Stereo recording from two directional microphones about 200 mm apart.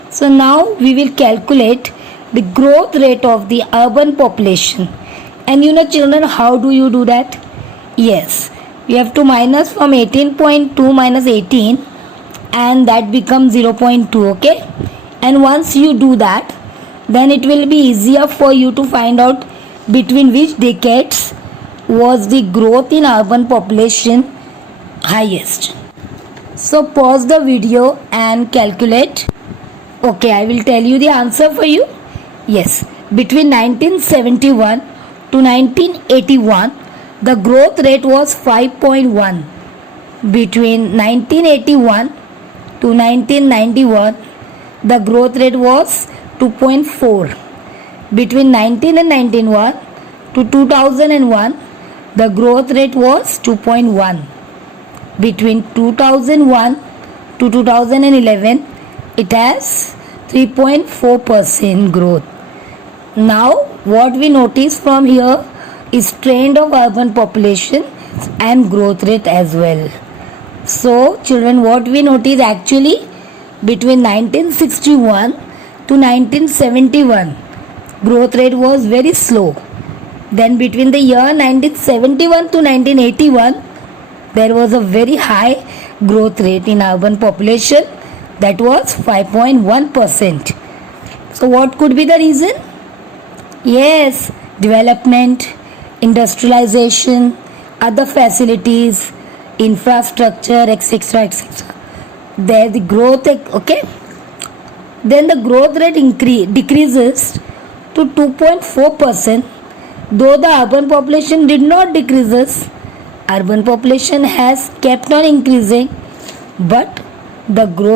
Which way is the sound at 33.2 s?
35° right (ahead or behind).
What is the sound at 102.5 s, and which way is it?
A woman's voice, 35° right (ahead or behind).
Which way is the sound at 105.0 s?
30° right (ahead or behind).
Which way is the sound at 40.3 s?
30° right (ahead or behind).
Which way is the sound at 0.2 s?
15° right (ahead or behind).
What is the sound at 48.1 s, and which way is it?
A woman's voice, 30° right (ahead or behind).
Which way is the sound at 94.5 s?
35° right (ahead or behind).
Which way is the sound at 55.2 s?
30° right (ahead or behind).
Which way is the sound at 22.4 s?
20° right (ahead or behind).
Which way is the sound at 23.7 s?
25° right (ahead or behind).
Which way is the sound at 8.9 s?
30° right (ahead or behind).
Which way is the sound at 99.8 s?
35° right (ahead or behind).